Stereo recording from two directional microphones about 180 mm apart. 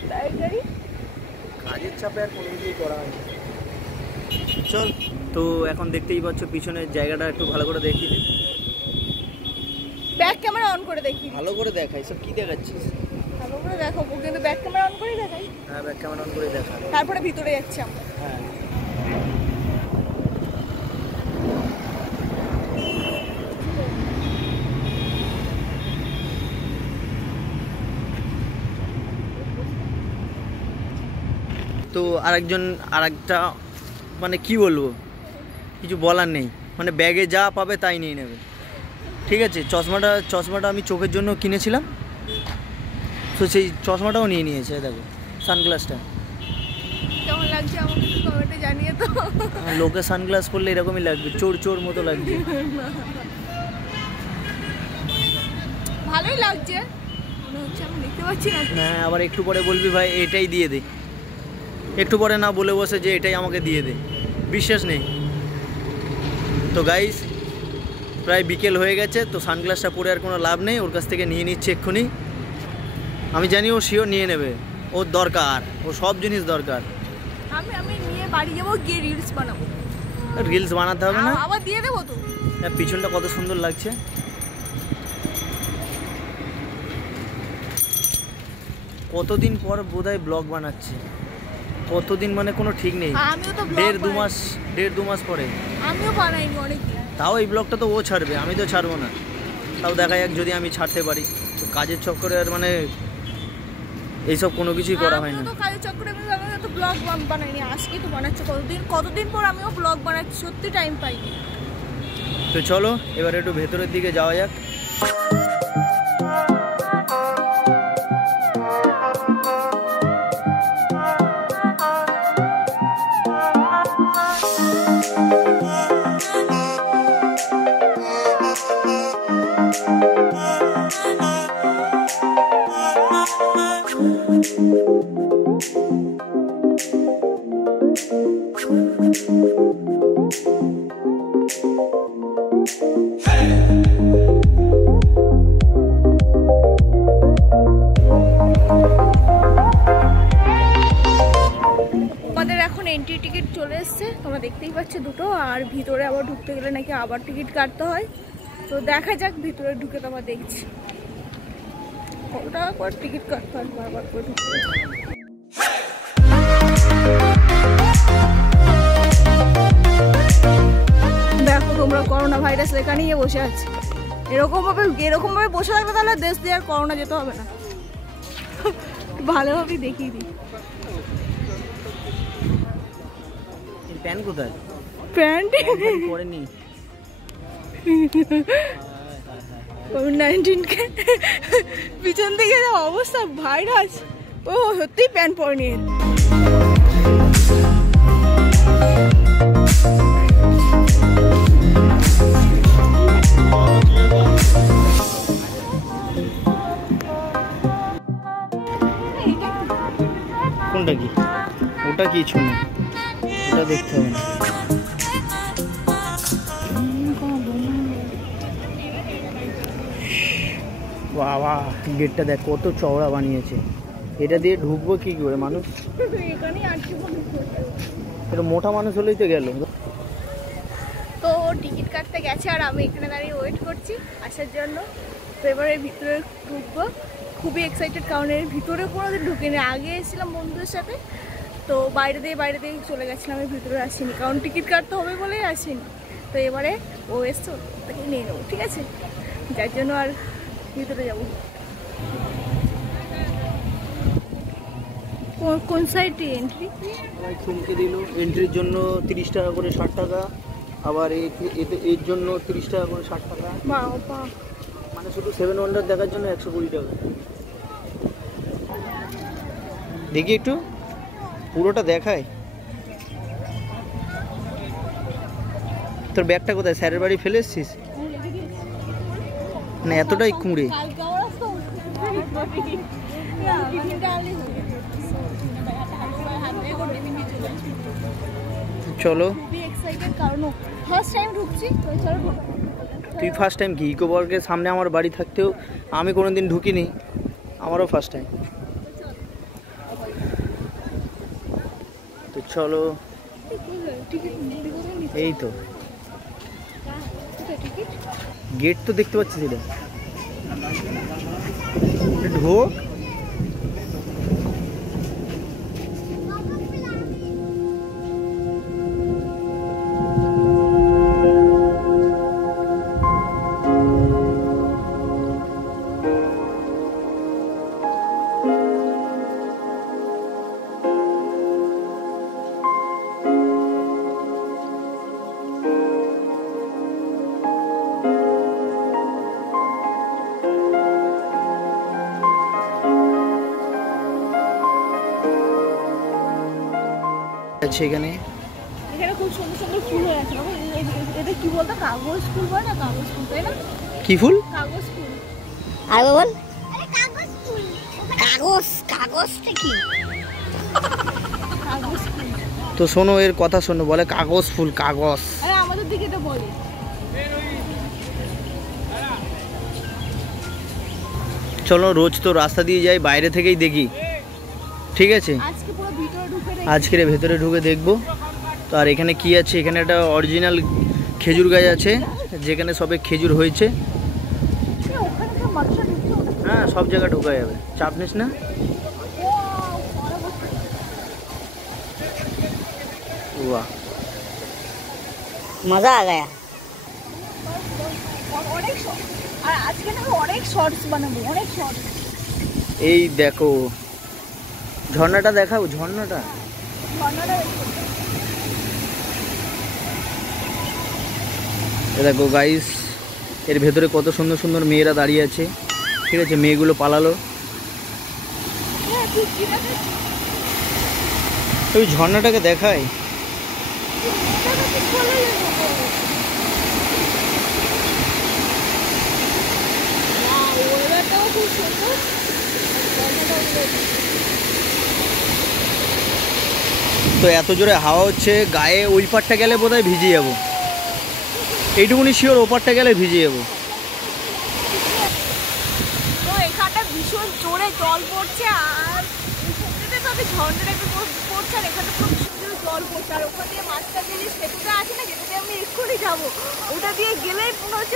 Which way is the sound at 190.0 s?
20° right (ahead or behind).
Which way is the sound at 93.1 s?
20° right (ahead or behind).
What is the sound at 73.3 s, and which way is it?
Speech, 5° right (ahead or behind).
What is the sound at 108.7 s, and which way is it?
Speech, 10° right (ahead or behind).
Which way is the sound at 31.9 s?
20° right (ahead or behind).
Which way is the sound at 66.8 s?
5° right (ahead or behind).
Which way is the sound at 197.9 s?
Centre (ahead or behind).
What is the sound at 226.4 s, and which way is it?
Speech, 80° right.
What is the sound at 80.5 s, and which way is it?
Speech, 5° left (ahead or behind).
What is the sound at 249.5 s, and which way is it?
Speech, 5° right (ahead or behind).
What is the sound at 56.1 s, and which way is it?
Speech, 20° right (ahead or behind).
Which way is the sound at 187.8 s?
5° right (ahead or behind).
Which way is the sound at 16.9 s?
5° left (ahead or behind).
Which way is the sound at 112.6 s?
5° left (ahead or behind).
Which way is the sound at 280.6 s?
35° right (ahead or behind).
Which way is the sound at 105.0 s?
10° right (ahead or behind).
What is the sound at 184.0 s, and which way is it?
A woman's voice, 25° right (ahead or behind).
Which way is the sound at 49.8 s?
Centre (ahead or behind).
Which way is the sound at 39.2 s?
5° right (ahead or behind).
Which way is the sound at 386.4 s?
10° right (ahead or behind).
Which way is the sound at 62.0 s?
15° right (ahead or behind).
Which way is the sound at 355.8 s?
20° left (ahead or behind).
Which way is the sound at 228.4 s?
20° right (ahead or behind).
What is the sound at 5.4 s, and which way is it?
Speech, 10° right (ahead or behind).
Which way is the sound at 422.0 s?
Centre (ahead or behind).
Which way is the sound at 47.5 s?
15° right (ahead or behind).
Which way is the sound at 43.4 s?
5° right (ahead or behind).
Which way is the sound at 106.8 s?
10° right (ahead or behind).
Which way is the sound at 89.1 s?
10° left (ahead or behind).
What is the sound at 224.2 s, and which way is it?
Speech, 10° right (ahead or behind).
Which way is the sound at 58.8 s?
25° left (ahead or behind).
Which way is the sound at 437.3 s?
Centre (ahead or behind).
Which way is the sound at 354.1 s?
Centre (ahead or behind).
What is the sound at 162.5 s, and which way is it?
Speech, 10° right (ahead or behind).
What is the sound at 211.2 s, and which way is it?
Music, 15° left (ahead or behind).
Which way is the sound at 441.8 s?
Centre (ahead or behind).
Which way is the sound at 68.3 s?
5° right (ahead or behind).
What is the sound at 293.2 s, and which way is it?
Speech, 5° right (ahead or behind).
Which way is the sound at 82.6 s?
5° left (ahead or behind).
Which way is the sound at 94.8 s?
5° left (ahead or behind).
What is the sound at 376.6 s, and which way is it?
Speech, 10° right (ahead or behind).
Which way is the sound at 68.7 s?
Centre (ahead or behind).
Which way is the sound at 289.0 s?
5° right (ahead or behind).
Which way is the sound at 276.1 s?
5° right (ahead or behind).